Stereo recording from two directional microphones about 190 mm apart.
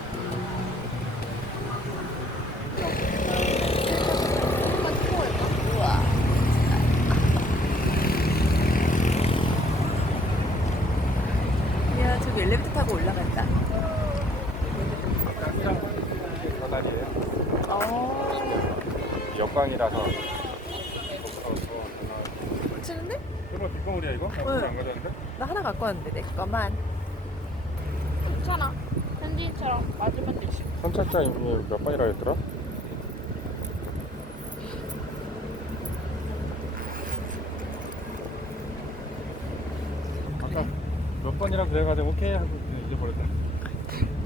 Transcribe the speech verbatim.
이야, 저기 엘리베이터 타고 올라간다. 계단이에요. 어. 역광이라서. 치는데? 이거 뒷거물이야 이거? 응. 안 가져왔는데? 나 하나 갖고 왔는데 내 거만. 괜찮아. 현진이처럼 맞으면 되지. 선착장 이미 몇 번이라 했더라? 아까 몇 번이라고 그래가지고 오케이 하고 잊어버렸다.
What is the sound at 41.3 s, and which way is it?
Speech, 35° left (ahead or behind).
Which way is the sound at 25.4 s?
10° left (ahead or behind).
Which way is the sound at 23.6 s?
50° left (ahead or behind).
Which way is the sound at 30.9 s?
30° left (ahead or behind).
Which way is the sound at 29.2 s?
25° right (ahead or behind).